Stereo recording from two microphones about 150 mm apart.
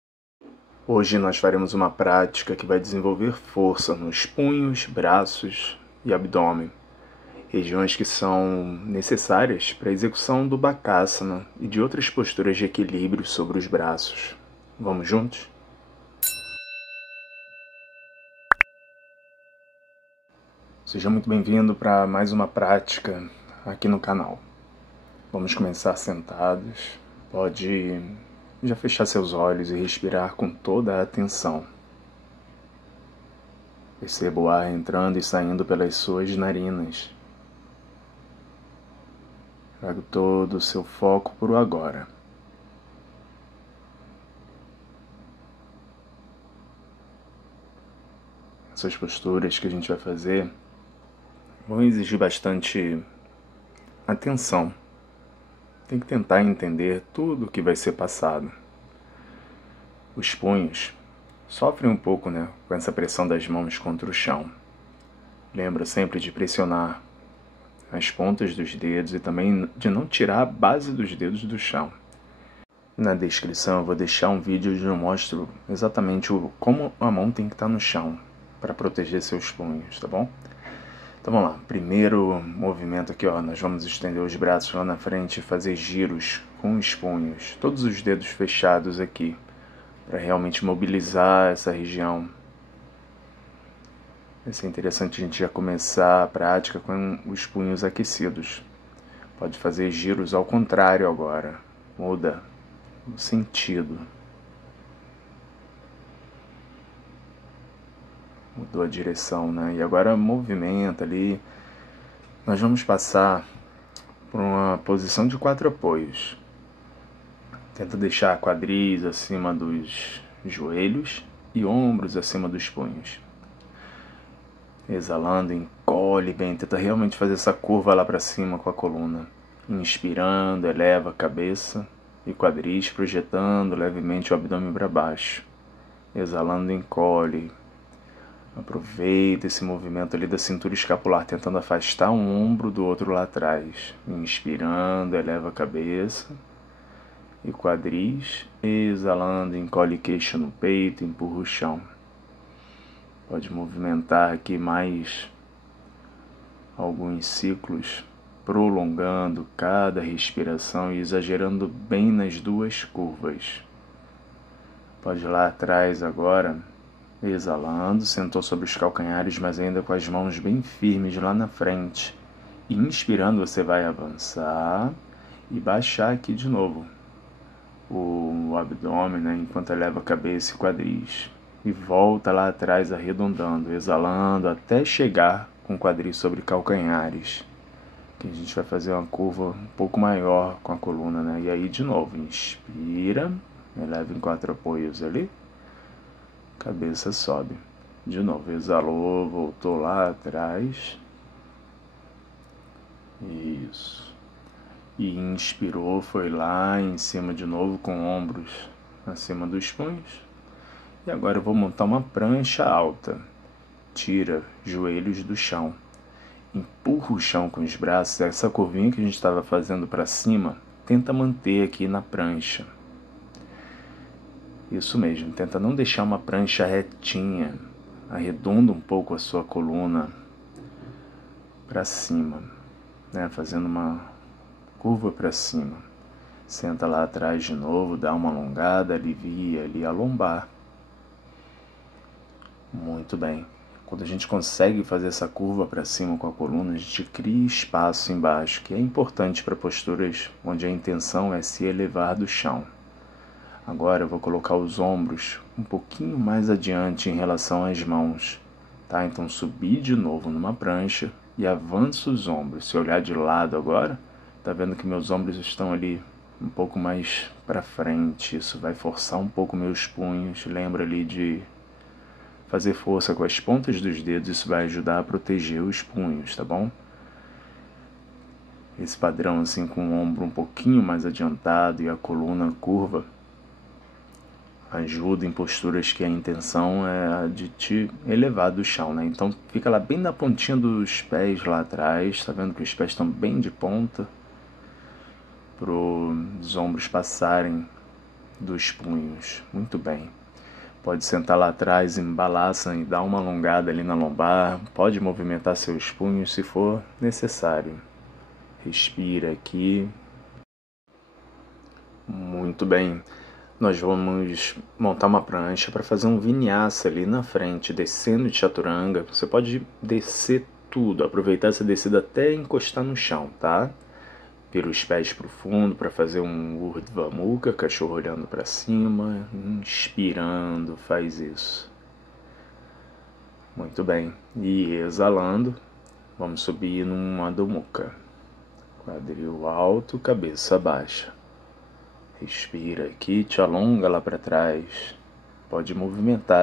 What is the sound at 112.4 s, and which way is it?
Speech, 20° left (ahead or behind).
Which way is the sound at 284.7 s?
20° left (ahead or behind).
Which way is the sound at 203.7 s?
25° left (ahead or behind).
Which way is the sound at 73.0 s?
25° left (ahead or behind).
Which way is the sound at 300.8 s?
20° left (ahead or behind).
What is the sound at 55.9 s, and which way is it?
Speech, 20° left (ahead or behind).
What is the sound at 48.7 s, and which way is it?
Speech, 15° left (ahead or behind).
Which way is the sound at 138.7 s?
15° left (ahead or behind).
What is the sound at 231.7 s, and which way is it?
Speech, 15° left (ahead or behind).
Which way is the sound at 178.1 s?
15° left (ahead or behind).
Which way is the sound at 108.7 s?
20° left (ahead or behind).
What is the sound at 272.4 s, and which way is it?
Speech, 10° left (ahead or behind).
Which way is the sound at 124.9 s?
15° left (ahead or behind).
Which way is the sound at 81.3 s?
15° left (ahead or behind).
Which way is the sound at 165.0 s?
20° left (ahead or behind).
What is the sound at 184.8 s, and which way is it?
Speech, 20° left (ahead or behind).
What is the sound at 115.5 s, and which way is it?
Speech, 20° left (ahead or behind).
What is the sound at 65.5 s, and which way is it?
Speech, 15° left (ahead or behind).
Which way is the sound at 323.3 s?
15° left (ahead or behind).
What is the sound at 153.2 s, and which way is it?
Speech, 10° left (ahead or behind).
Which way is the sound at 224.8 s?
10° left (ahead or behind).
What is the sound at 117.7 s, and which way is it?
Speech, 20° left (ahead or behind).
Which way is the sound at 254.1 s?
20° left (ahead or behind).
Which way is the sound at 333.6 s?
20° left (ahead or behind).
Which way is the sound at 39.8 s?
20° left (ahead or behind).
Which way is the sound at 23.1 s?
20° left (ahead or behind).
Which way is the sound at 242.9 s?
25° left (ahead or behind).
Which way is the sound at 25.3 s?
20° left (ahead or behind).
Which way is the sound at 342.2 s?
15° left (ahead or behind).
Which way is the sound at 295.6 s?
15° left (ahead or behind).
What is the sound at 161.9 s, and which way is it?
Speech, 15° left (ahead or behind).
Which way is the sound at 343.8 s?
20° left (ahead or behind).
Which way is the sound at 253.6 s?
20° left (ahead or behind).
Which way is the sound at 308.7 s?
25° left (ahead or behind).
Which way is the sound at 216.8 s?
15° left (ahead or behind).